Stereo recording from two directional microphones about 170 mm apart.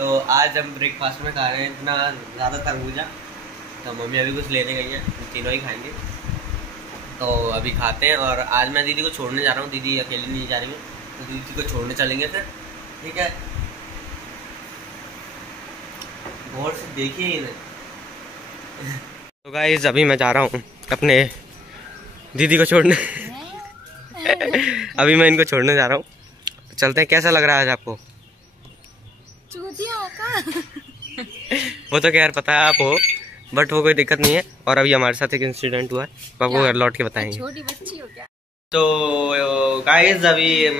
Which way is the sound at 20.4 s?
Centre (ahead or behind).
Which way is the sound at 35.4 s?
35° right (ahead or behind).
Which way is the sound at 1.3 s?
30° right (ahead or behind).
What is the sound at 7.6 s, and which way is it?
A man's voice, 10° right (ahead or behind).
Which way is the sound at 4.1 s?
15° right (ahead or behind).